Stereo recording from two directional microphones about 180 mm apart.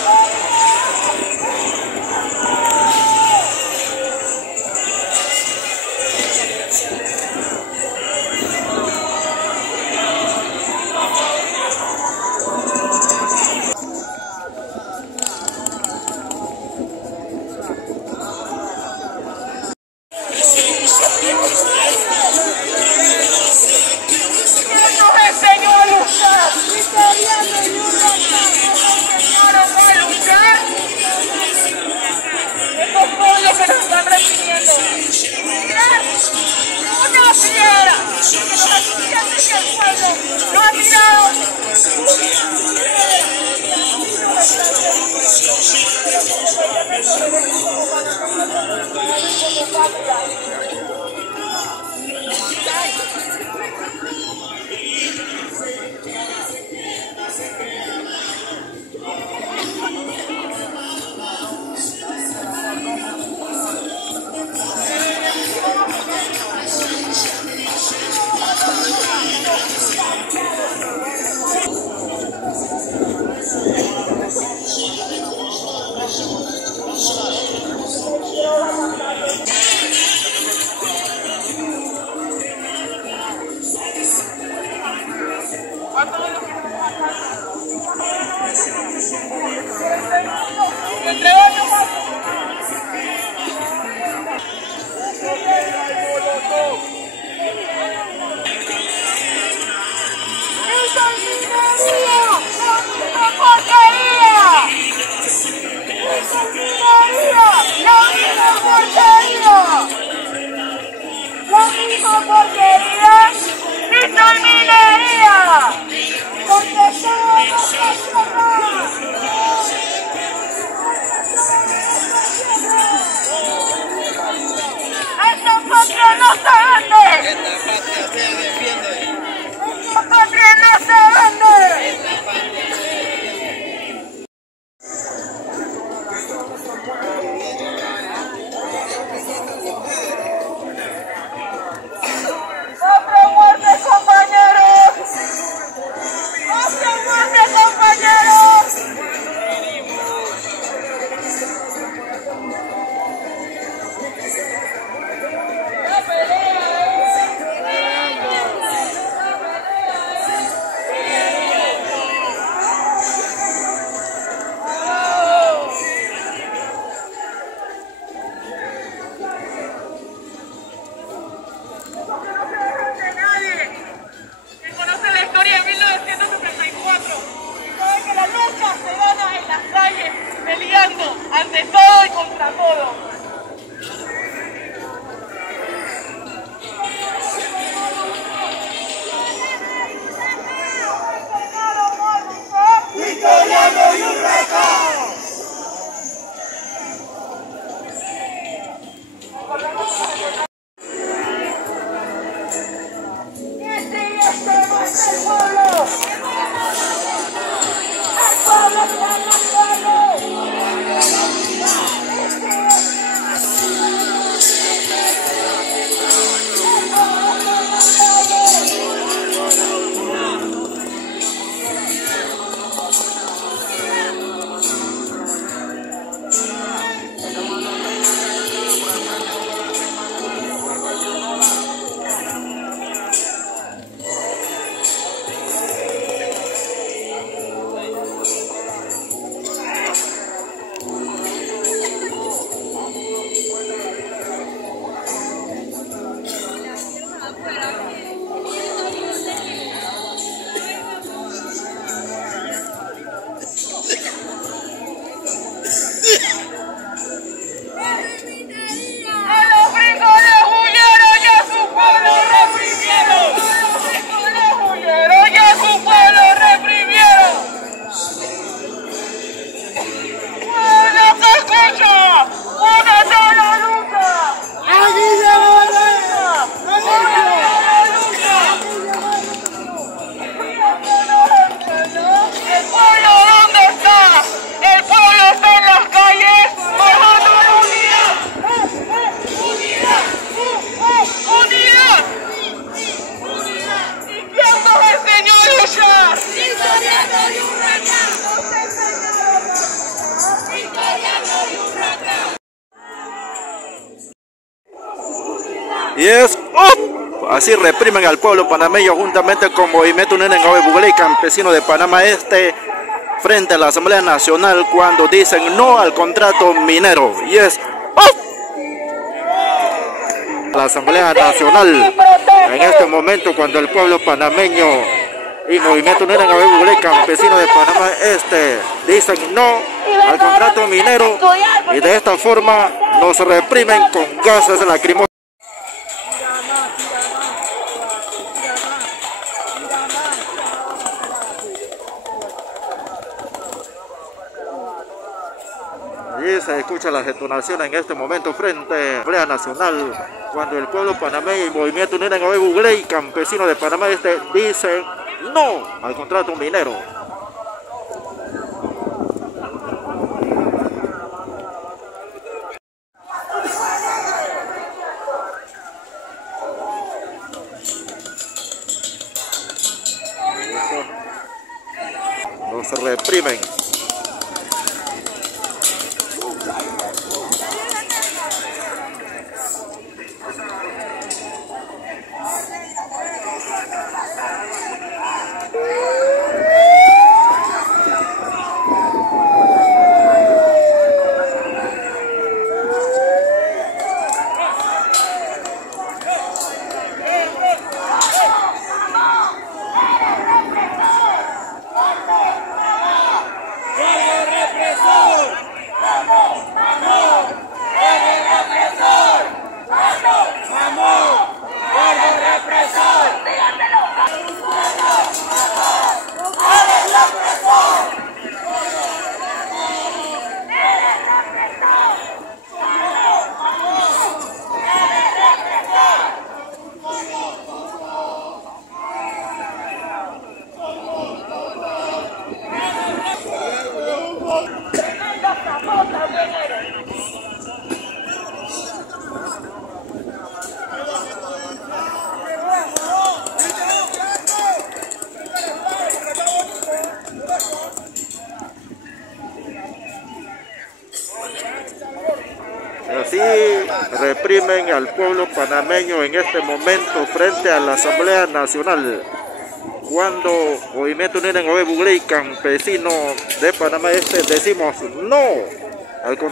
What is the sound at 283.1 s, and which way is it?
Music, 50° right (ahead or behind).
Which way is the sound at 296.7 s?
60° right (ahead or behind).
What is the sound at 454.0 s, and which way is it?
Speech, 5° right (ahead or behind).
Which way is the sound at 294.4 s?
70° right (ahead or behind).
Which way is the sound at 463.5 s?
15° left (ahead or behind).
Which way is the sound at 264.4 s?
65° right (ahead or behind).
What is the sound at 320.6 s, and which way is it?
Speech, 5° left (ahead or behind).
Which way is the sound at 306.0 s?
5° right (ahead or behind).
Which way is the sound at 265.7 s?
65° right (ahead or behind).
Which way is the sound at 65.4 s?
90° right.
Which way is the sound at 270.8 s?
65° right (ahead or behind).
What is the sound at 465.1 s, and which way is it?
Speech, 15° left (ahead or behind).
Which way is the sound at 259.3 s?
50° right (ahead or behind).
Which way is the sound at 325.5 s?
5° right (ahead or behind).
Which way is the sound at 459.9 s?
5° right (ahead or behind).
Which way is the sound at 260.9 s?
60° right (ahead or behind).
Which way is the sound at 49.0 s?
40° right (ahead or behind).